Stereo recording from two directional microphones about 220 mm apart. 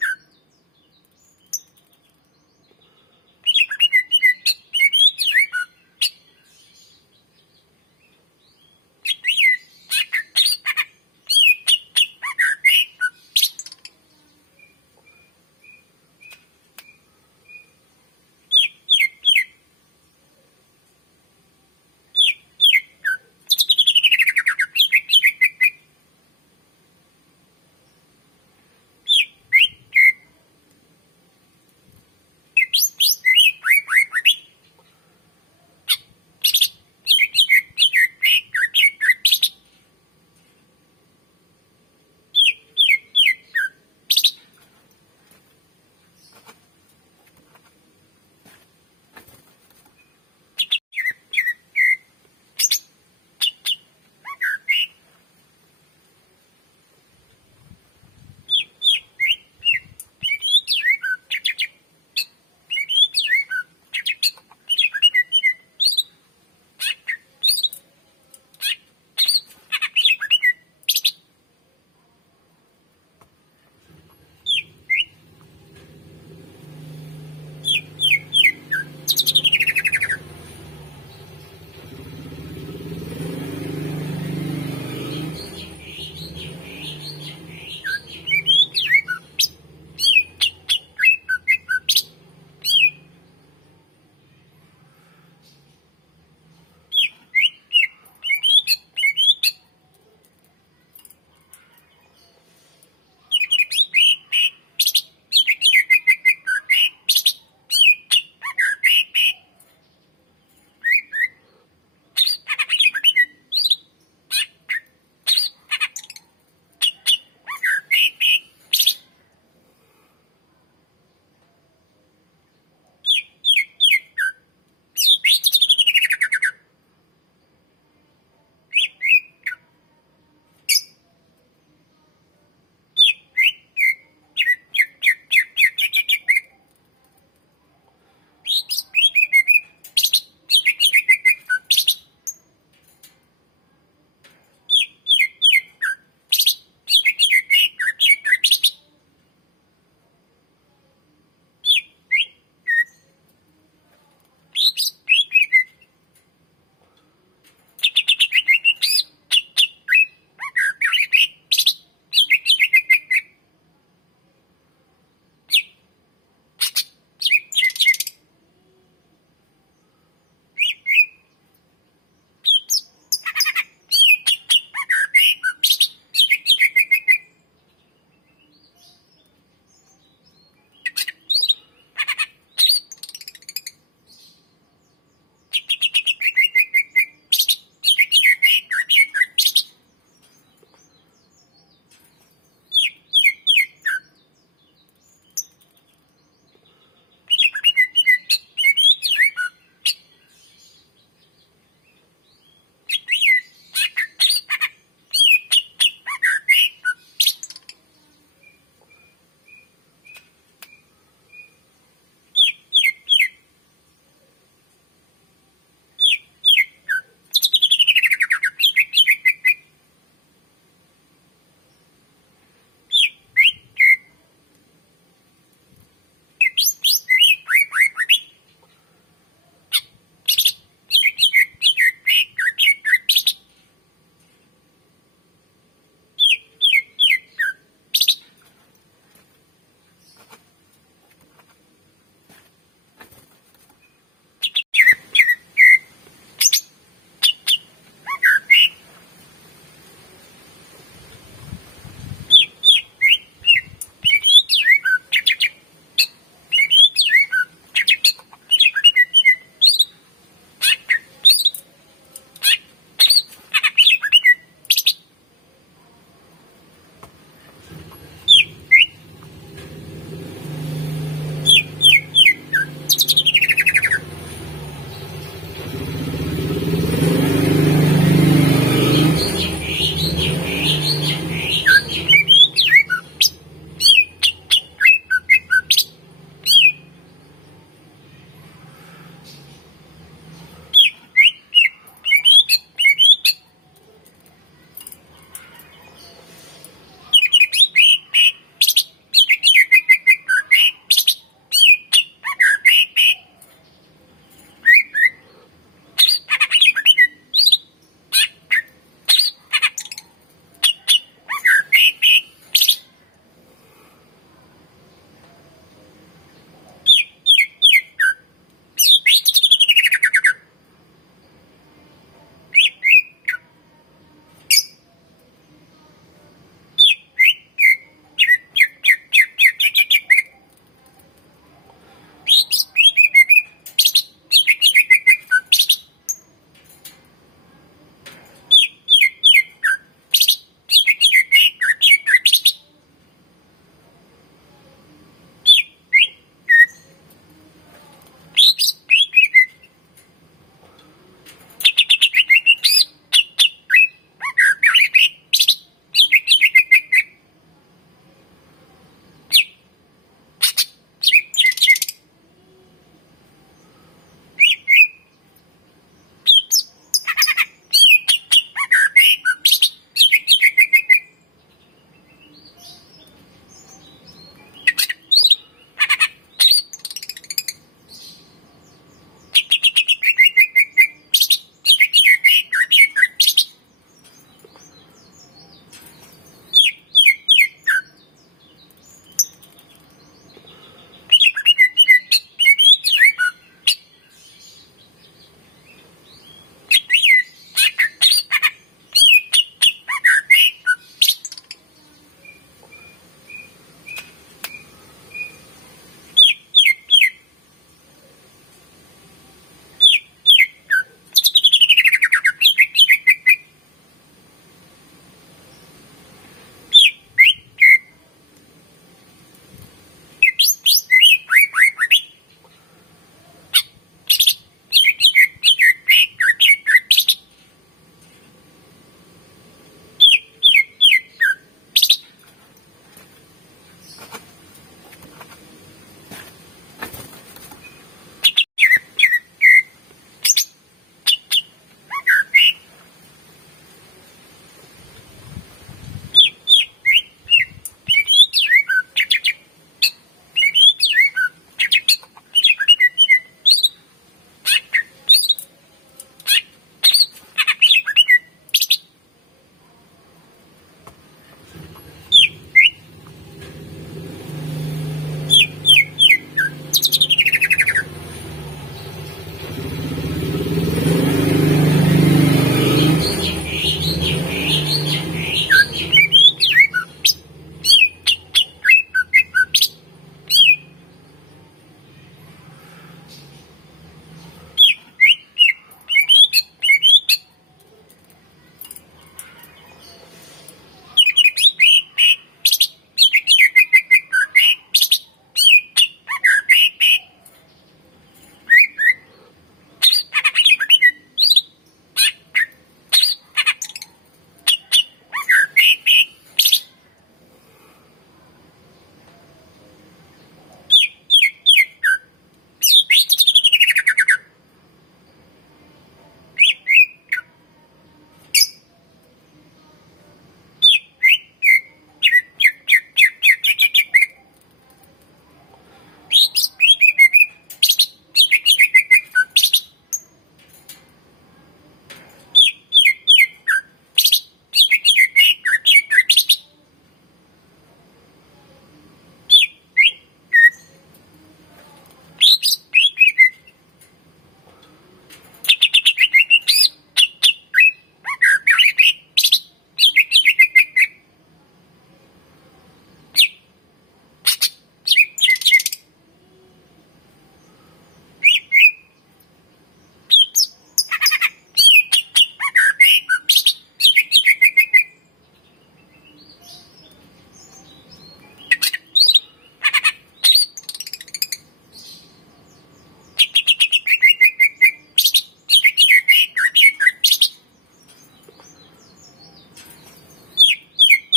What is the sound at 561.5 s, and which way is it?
Bird, 15° left (ahead or behind).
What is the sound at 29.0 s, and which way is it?
Bird, centre (ahead or behind).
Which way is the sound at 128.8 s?
5° left (ahead or behind).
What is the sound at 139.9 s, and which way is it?
Chirp, 15° left (ahead or behind).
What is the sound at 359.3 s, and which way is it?
Bird, 10° left (ahead or behind).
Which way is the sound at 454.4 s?
10° left (ahead or behind).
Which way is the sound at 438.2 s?
10° left (ahead or behind).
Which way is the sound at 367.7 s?
15° left (ahead or behind).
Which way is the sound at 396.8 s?
10° left (ahead or behind).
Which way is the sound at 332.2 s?
15° left (ahead or behind).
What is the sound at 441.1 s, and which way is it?
Bird, 5° left (ahead or behind).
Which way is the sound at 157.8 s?
Centre (ahead or behind).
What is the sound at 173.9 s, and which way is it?
Bird, 15° left (ahead or behind).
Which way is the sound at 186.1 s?
15° left (ahead or behind).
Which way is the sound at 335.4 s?
10° left (ahead or behind).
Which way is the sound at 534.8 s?
10° left (ahead or behind).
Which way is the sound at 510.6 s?
10° left (ahead or behind).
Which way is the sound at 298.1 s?
10° left (ahead or behind).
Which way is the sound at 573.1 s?
15° left (ahead or behind).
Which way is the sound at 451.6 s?
10° left (ahead or behind).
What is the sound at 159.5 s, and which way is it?
Bird, 5° left (ahead or behind).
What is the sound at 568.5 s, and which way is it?
Bird, 10° left (ahead or behind).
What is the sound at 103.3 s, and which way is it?
Bird, 10° left (ahead or behind).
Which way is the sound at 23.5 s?
5° left (ahead or behind).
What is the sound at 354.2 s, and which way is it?
Bird, 5° left (ahead or behind).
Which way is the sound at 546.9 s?
5° left (ahead or behind).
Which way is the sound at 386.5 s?
10° left (ahead or behind).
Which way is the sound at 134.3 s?
10° left (ahead or behind).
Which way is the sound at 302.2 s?
10° left (ahead or behind).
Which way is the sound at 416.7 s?
Centre (ahead or behind).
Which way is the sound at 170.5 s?
15° left (ahead or behind).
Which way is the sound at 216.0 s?
5° left (ahead or behind).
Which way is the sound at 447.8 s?
5° left (ahead or behind).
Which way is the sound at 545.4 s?
5° left (ahead or behind).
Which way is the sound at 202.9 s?
10° left (ahead or behind).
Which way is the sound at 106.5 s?
10° left (ahead or behind).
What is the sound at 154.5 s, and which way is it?
Bird, 5° left (ahead or behind).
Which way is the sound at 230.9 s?
10° left (ahead or behind).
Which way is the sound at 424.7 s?
10° left (ahead or behind).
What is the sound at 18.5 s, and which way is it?
Bird, 10° left (ahead or behind).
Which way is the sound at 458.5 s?
5° left (ahead or behind).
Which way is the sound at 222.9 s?
Centre (ahead or behind).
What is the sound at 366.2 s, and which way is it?
Bird, 15° left (ahead or behind).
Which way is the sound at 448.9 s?
5° left (ahead or behind).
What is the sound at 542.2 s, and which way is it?
Bird, 5° left (ahead or behind).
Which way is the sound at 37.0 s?
10° left (ahead or behind).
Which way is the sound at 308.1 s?
10° left (ahead or behind).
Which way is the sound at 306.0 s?
10° left (ahead or behind).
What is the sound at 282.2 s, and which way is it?
Bird, 5° left (ahead or behind).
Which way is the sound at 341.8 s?
10° left (ahead or behind).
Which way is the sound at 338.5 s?
10° left (ahead or behind).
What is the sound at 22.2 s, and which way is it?
Bird, 5° left (ahead or behind).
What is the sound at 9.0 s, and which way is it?
Bird, 10° left (ahead or behind).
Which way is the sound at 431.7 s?
5° left (ahead or behind).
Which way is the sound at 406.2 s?
10° left (ahead or behind).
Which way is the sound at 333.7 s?
10° left (ahead or behind).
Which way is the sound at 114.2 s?
10° left (ahead or behind).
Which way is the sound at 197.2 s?
10° left (ahead or behind).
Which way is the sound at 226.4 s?
10° left (ahead or behind).